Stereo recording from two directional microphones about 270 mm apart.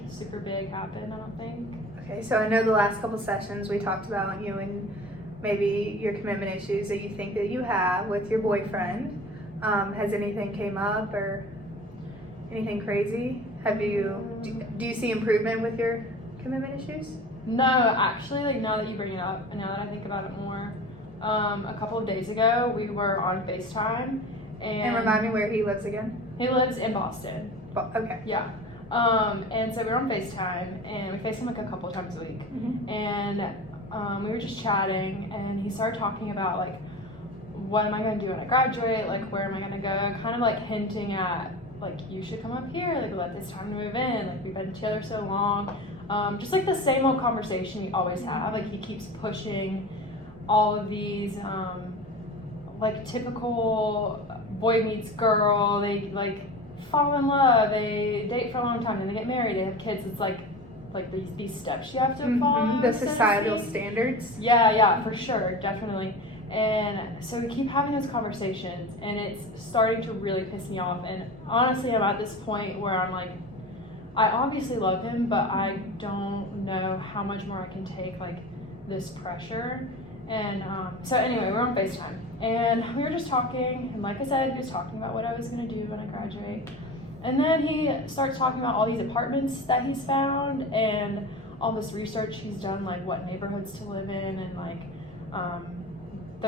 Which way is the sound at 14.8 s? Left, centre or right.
Centre.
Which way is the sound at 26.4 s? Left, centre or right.
Centre.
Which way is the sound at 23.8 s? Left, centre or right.
Centre.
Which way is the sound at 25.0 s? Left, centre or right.
Centre.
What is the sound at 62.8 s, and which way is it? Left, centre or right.
A woman's voice, centre.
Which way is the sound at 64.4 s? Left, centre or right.
Centre.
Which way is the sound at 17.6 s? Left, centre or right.
Centre.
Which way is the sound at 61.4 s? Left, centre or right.
Centre.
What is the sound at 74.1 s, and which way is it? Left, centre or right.
A woman's voice, centre.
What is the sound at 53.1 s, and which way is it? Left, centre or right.
A woman's voice, centre.